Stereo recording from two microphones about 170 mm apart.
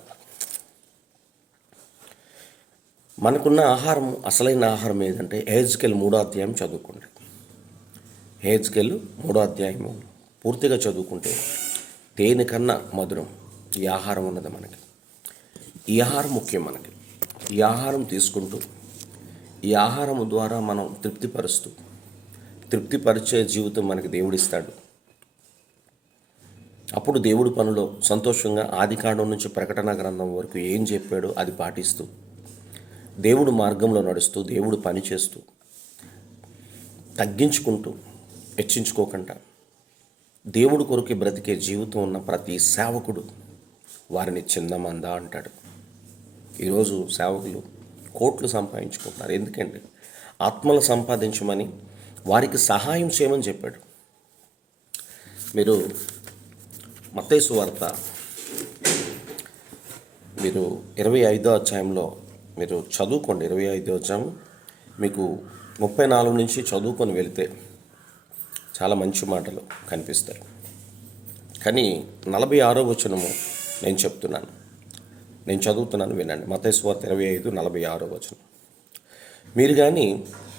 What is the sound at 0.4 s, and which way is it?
Keys jangling, 5° left (ahead or behind).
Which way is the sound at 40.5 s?
5° left (ahead or behind).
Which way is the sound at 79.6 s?
10° left (ahead or behind).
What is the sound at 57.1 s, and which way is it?
Speech, 10° left (ahead or behind).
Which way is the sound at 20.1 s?
10° left (ahead or behind).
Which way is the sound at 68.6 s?
5° left (ahead or behind).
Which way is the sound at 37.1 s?
5° left (ahead or behind).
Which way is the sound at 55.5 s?
5° left (ahead or behind).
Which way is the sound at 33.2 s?
5° left (ahead or behind).